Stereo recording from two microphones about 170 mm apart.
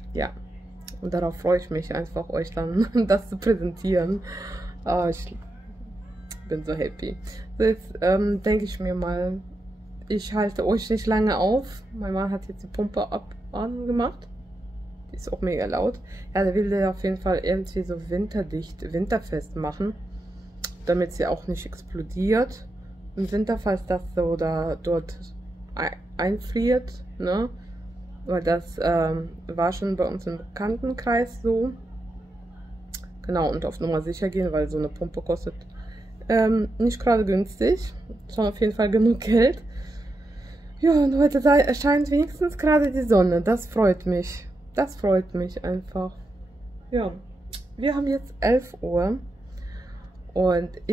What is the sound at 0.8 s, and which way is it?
Speech, 20° right (ahead or behind).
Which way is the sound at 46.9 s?
30° right (ahead or behind).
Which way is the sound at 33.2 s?
20° right (ahead or behind).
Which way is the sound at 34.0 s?
15° right (ahead or behind).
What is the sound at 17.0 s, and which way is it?
Speech, 25° right (ahead or behind).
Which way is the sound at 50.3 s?
25° right (ahead or behind).